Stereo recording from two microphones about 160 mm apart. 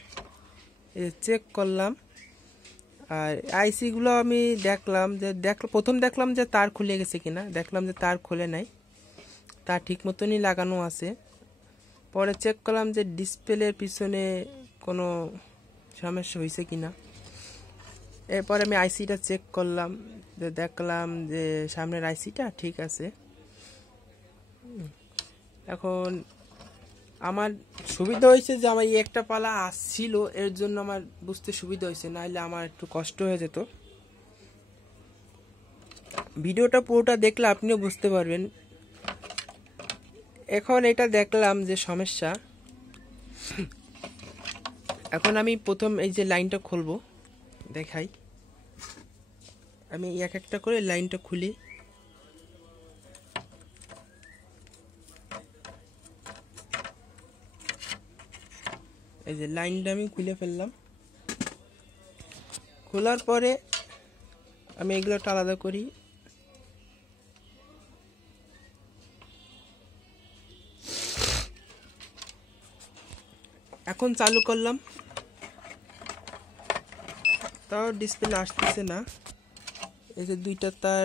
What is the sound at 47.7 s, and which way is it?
Speech, 5° left (ahead or behind).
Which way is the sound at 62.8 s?
15° left (ahead or behind).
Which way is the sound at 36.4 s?
15° left (ahead or behind).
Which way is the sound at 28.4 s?
45° left (ahead or behind).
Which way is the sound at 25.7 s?
10° left (ahead or behind).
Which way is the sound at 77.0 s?
10° right (ahead or behind).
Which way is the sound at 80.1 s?
30° left (ahead or behind).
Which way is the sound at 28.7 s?
30° left (ahead or behind).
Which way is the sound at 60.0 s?
30° left (ahead or behind).